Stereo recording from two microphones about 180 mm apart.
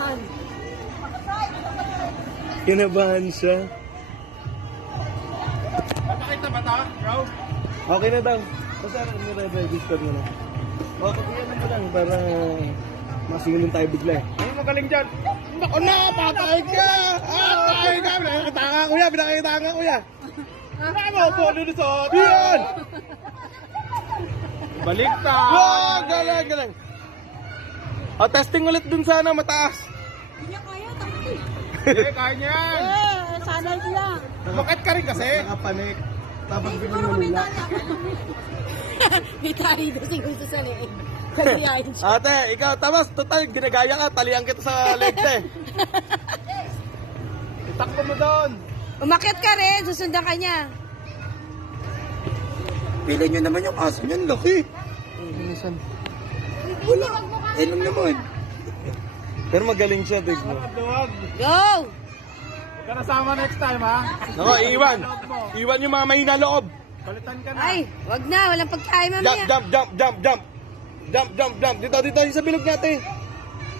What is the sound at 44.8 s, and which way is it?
A woman's voice, 45° left (ahead or behind).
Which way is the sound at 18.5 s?
50° right (ahead or behind).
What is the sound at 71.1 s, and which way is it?
Speech, 55° right (ahead or behind).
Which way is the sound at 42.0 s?
35° right (ahead or behind).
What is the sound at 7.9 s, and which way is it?
A man's voice, 55° right (ahead or behind).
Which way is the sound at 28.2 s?
35° right (ahead or behind).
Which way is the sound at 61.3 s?
40° left (ahead or behind).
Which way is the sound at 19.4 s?
50° right (ahead or behind).